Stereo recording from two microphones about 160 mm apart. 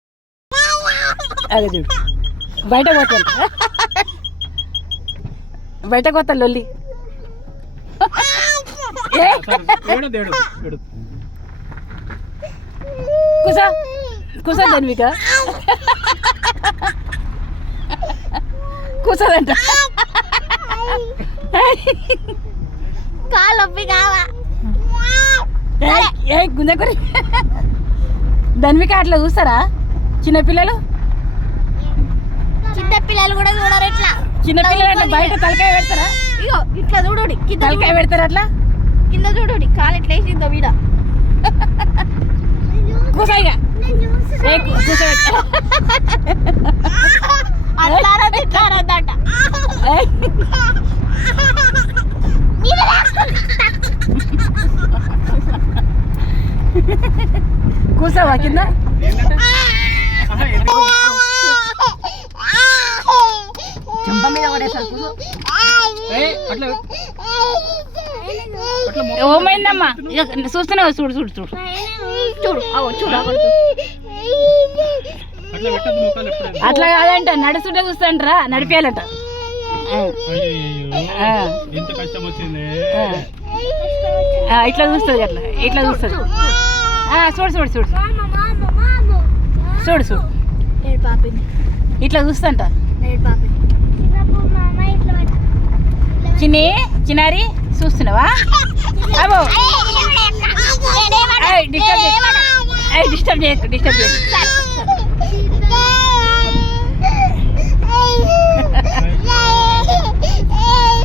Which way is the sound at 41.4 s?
25° left (ahead or behind).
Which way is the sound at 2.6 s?
35° left (ahead or behind).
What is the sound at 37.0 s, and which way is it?
Speech, 30° left (ahead or behind).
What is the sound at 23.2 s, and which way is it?
A woman's voice, 30° left (ahead or behind).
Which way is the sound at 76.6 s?
20° right (ahead or behind).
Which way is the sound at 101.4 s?
Centre (ahead or behind).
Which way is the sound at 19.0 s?
30° left (ahead or behind).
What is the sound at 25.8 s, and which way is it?
A woman's voice, 25° left (ahead or behind).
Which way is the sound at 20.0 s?
30° left (ahead or behind).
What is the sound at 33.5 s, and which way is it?
A woman's voice, 30° left (ahead or behind).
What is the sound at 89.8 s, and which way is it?
Speech, 10° right (ahead or behind).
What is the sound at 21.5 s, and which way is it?
Music, 35° left (ahead or behind).